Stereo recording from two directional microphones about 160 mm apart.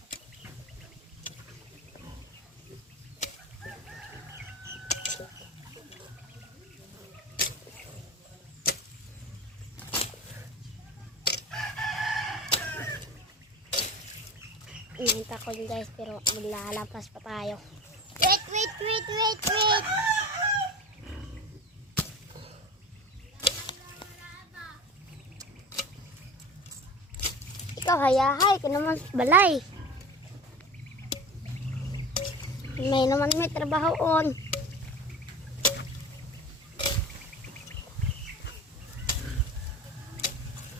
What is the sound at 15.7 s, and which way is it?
Speech, centre (ahead or behind).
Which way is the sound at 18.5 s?
40° right (ahead or behind).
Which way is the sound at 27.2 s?
30° left (ahead or behind).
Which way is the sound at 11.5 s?
Centre (ahead or behind).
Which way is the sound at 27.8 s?
15° left (ahead or behind).